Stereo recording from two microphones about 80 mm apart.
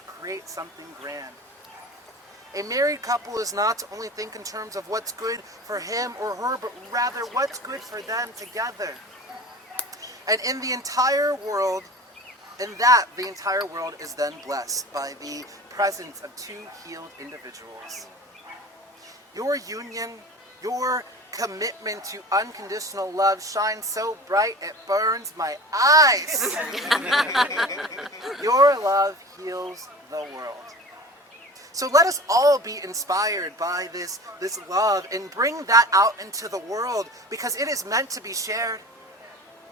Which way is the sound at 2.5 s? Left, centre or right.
Right.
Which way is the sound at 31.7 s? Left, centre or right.
Right.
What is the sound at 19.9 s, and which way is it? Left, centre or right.
Speech, right.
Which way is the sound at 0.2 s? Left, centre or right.
Right.